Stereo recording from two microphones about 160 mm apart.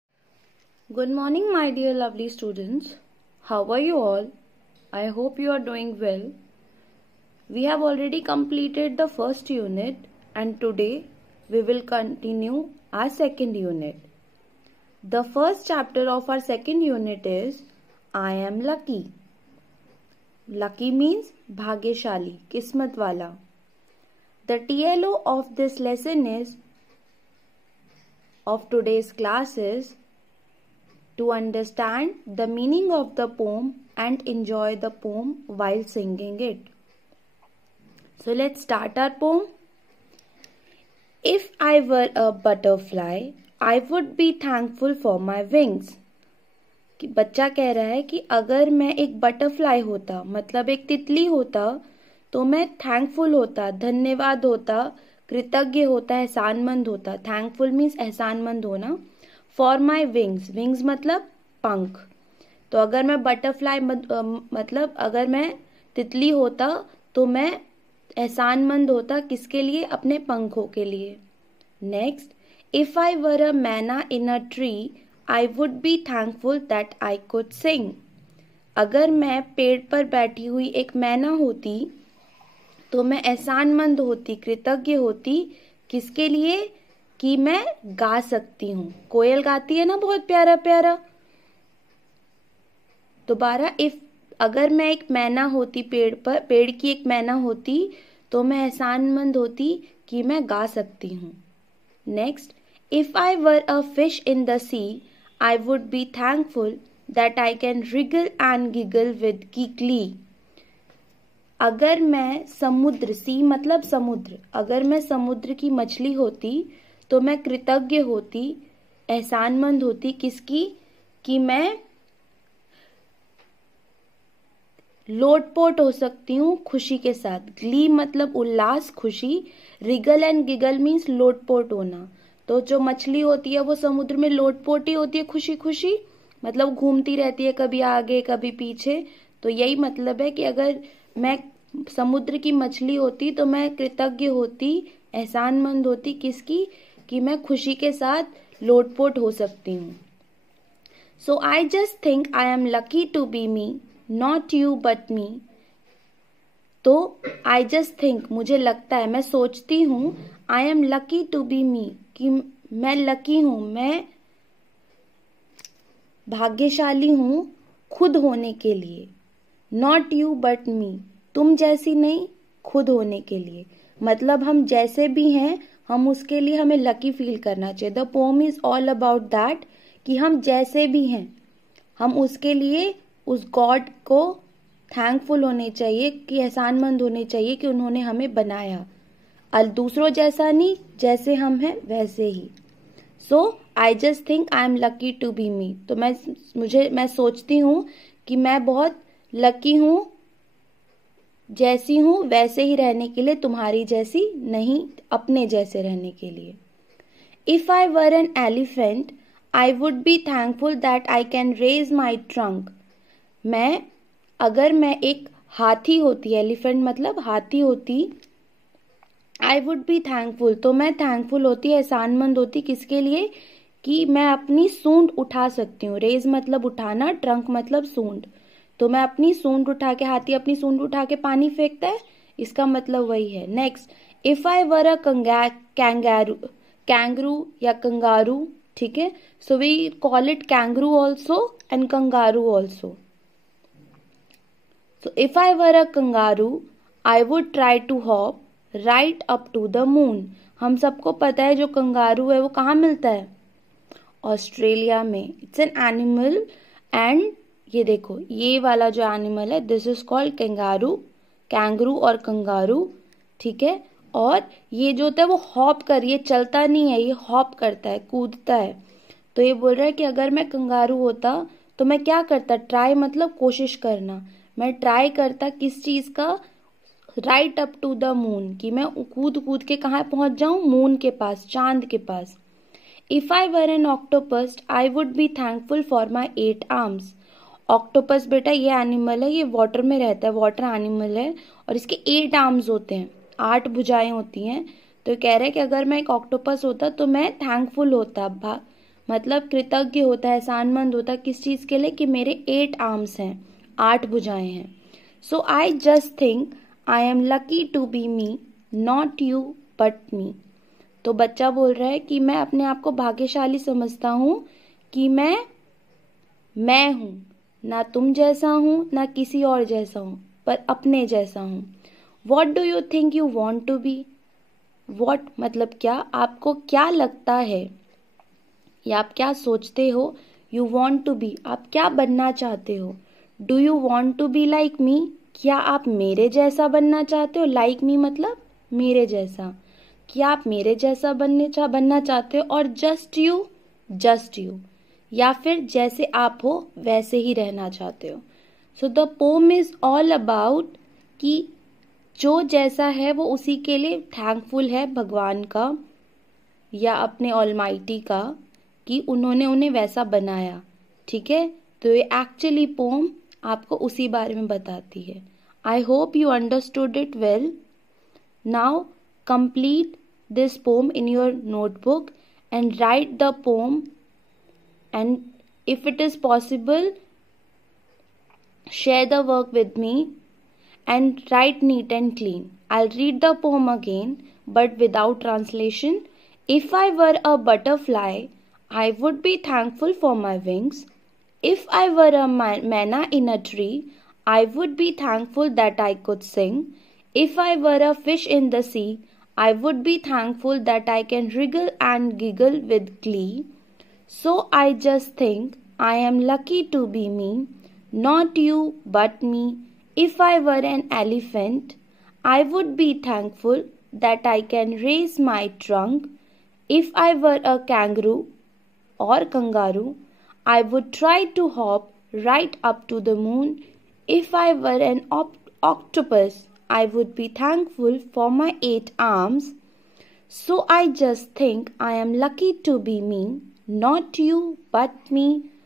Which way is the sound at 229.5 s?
15° right (ahead or behind).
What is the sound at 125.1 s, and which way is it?
Speech, 5° right (ahead or behind).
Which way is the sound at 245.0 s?
10° right (ahead or behind).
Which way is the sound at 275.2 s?
15° right (ahead or behind).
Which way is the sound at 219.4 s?
10° right (ahead or behind).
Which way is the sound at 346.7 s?
15° right (ahead or behind).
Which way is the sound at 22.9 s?
15° right (ahead or behind).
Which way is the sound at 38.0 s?
15° right (ahead or behind).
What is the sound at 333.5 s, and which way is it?
A woman's voice, 5° right (ahead or behind).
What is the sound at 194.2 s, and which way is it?
A woman's voice, 10° right (ahead or behind).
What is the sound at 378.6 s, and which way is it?
A woman's voice, 5° right (ahead or behind).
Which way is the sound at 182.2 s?
15° right (ahead or behind).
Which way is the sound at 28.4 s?
15° right (ahead or behind).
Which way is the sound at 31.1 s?
15° right (ahead or behind).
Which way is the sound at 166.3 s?
20° right (ahead or behind).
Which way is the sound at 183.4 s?
15° right (ahead or behind).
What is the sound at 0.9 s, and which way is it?
A woman's voice, 15° right (ahead or behind).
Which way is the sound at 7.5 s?
15° right (ahead or behind).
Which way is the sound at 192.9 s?
10° right (ahead or behind).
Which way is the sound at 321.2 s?
10° right (ahead or behind).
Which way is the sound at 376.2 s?
5° right (ahead or behind).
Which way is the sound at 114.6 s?
15° right (ahead or behind).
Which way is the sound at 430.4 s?
5° right (ahead or behind).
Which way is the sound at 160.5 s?
5° right (ahead or behind).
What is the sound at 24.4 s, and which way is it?
A woman's voice, 15° right (ahead or behind).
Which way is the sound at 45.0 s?
15° right (ahead or behind).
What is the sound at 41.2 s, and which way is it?
A woman's voice, 10° right (ahead or behind).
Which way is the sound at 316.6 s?
10° right (ahead or behind).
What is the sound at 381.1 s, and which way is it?
A woman's voice, 5° right (ahead or behind).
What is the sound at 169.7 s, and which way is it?
A woman's voice, 15° right (ahead or behind).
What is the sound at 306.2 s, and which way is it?
Speech, 15° right (ahead or behind).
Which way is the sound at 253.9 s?
10° right (ahead or behind).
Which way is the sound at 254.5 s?
15° right (ahead or behind).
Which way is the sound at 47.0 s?
10° right (ahead or behind).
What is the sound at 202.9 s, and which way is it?
A woman's voice, 15° right (ahead or behind).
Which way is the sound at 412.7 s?
5° right (ahead or behind).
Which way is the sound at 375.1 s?
5° right (ahead or behind).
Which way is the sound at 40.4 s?
90° right.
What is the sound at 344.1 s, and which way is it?
Speech, 10° right (ahead or behind).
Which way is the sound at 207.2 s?
10° right (ahead or behind).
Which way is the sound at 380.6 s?
5° right (ahead or behind).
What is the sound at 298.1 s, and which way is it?
A woman's voice, 5° right (ahead or behind).